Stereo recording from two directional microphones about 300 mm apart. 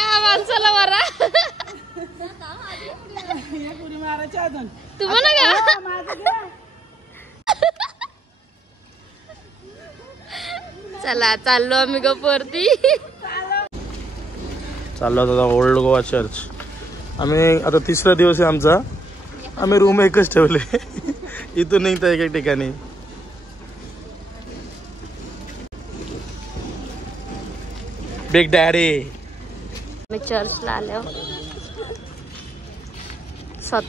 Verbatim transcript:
माणसाला मारा तुम्हाला का चला चाललो आम्ही गपवरती चाललो आता ओल्ड गोवा चर्च आम्ही आता तिसरा दिवस आहे आमचा आम्ही रूम एकच ठेवले इथून निघता एक एक ठिकाणी बिग डॅडी मी चर्चला आलो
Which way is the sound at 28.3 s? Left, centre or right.
Centre.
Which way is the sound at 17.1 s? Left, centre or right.
Centre.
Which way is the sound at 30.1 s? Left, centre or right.
Centre.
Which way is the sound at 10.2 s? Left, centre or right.
Centre.